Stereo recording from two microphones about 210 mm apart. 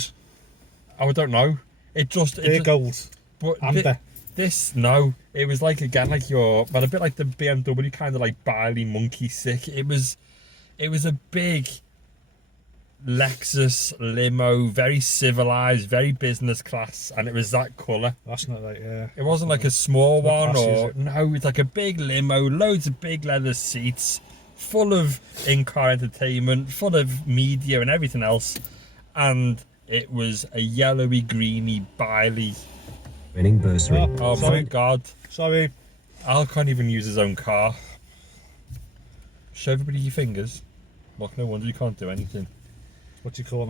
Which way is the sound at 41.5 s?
25° right (ahead or behind).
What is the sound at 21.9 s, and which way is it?
Speech, 25° right (ahead or behind).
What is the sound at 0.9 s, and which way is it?
Speech, 15° right (ahead or behind).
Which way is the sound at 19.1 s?
20° right (ahead or behind).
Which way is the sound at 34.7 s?
25° right (ahead or behind).